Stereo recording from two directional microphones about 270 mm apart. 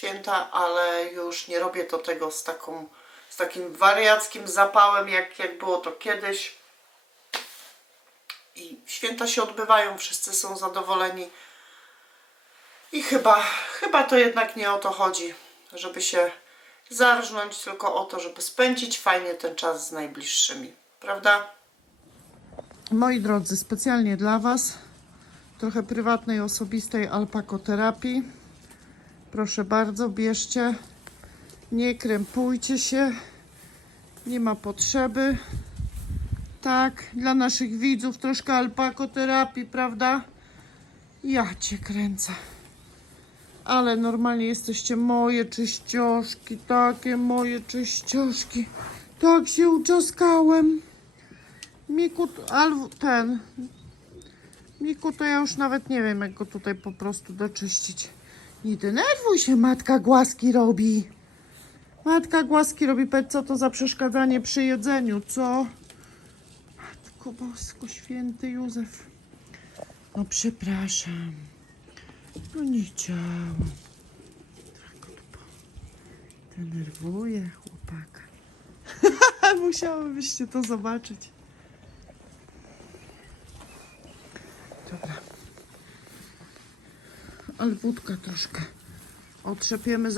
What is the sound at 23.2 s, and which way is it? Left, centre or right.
A woman's voice, centre.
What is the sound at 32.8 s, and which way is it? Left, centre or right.
A woman's voice, centre.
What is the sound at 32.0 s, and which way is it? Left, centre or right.
A woman's voice, centre.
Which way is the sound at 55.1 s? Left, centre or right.
Centre.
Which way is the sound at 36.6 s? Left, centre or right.
Centre.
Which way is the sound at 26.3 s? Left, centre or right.
Centre.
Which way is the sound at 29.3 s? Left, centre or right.
Centre.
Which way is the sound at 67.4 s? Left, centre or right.
Centre.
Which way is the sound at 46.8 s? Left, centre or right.
Centre.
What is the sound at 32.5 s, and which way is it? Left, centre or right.
Speech, centre.